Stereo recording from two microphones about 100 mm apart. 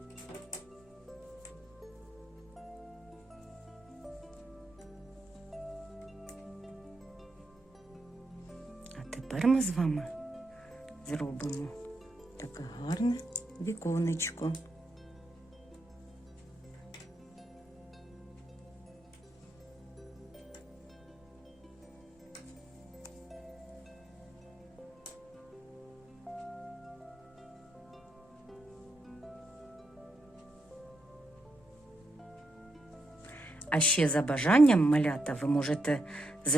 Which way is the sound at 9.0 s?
Centre (ahead or behind).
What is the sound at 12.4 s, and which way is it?
Speech, 40° left (ahead or behind).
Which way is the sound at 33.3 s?
15° left (ahead or behind).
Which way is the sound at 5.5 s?
Centre (ahead or behind).